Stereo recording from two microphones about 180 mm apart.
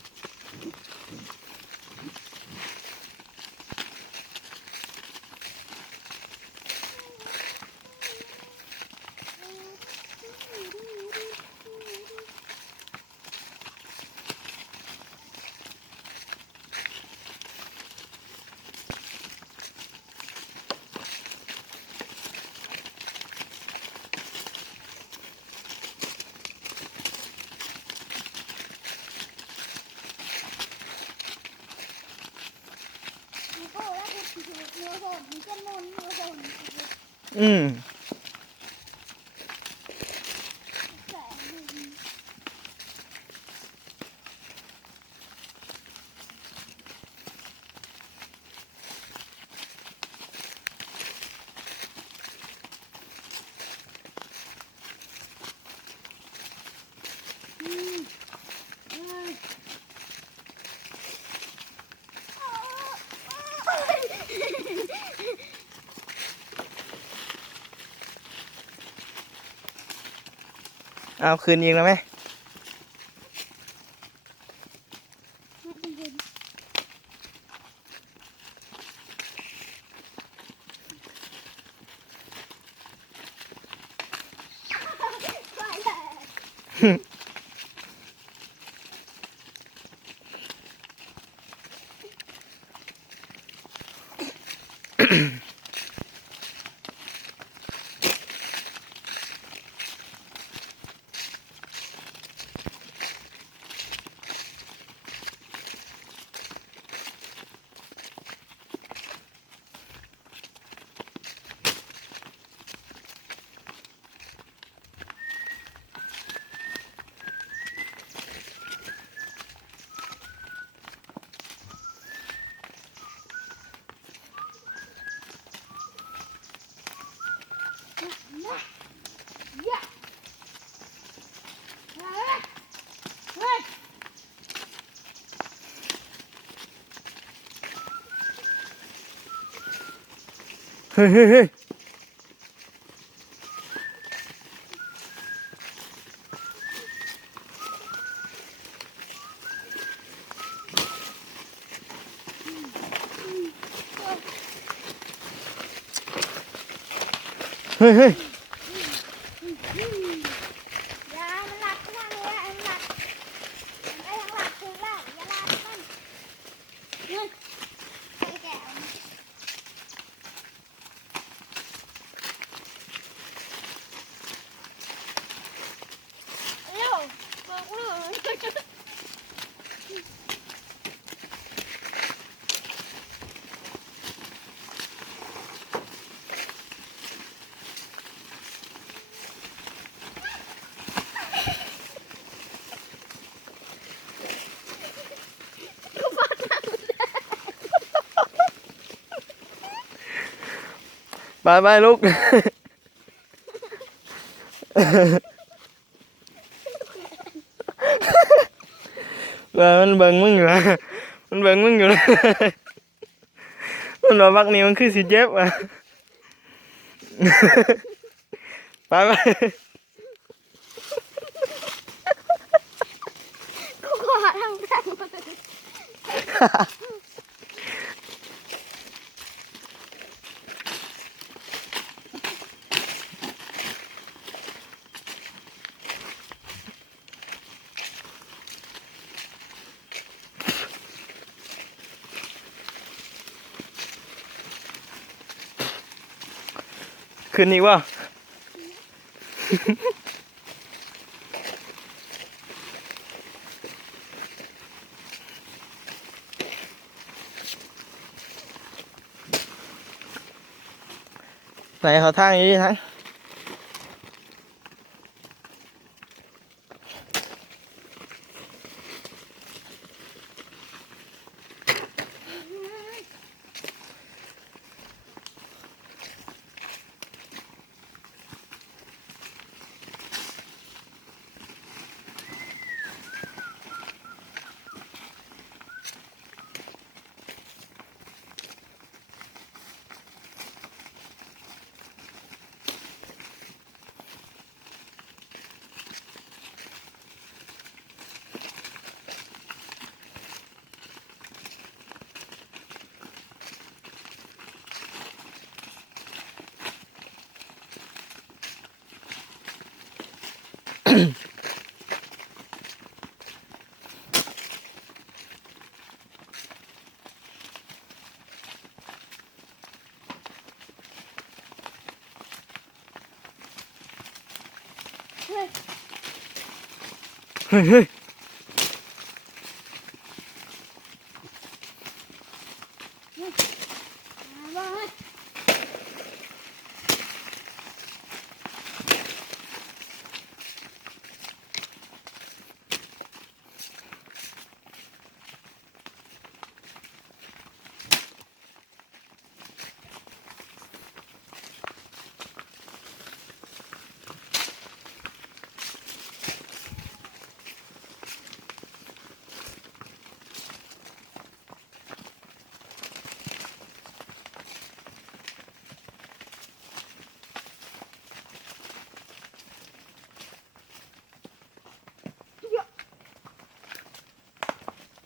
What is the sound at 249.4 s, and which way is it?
Speech, 15° right (ahead or behind).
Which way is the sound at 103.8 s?
55° left (ahead or behind).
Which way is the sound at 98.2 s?
60° left (ahead or behind).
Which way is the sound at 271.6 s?
55° right (ahead or behind).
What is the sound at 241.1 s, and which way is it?
Walk, 55° left (ahead or behind).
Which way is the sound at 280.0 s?
20° right (ahead or behind).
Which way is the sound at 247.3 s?
15° right (ahead or behind).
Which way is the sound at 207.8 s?
25° right (ahead or behind).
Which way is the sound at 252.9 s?
55° left (ahead or behind).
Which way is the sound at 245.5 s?
10° right (ahead or behind).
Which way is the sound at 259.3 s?
45° left (ahead or behind).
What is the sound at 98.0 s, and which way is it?
Crumpling, 35° left (ahead or behind).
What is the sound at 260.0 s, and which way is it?
Boat, 55° left (ahead or behind).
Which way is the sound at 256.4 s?
40° left (ahead or behind).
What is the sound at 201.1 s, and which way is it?
Speech, 5° right (ahead or behind).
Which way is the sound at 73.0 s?
50° left (ahead or behind).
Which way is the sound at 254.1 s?
55° left (ahead or behind).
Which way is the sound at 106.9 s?
65° left (ahead or behind).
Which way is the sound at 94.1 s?
15° right (ahead or behind).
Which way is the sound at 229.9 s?
50° left (ahead or behind).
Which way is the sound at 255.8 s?
45° left (ahead or behind).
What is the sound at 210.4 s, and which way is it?
Speech, 5° right (ahead or behind).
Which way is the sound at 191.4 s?
20° right (ahead or behind).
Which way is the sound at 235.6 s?
50° left (ahead or behind).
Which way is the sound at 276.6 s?
45° left (ahead or behind).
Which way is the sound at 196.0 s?
20° left (ahead or behind).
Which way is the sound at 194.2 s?
45° left (ahead or behind).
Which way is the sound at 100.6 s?
60° left (ahead or behind).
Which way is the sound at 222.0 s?
15° right (ahead or behind).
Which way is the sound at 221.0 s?
Centre (ahead or behind).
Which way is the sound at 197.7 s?
20° right (ahead or behind).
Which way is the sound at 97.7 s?
60° left (ahead or behind).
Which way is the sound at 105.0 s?
55° left (ahead or behind).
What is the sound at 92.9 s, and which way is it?
Run, 60° left (ahead or behind).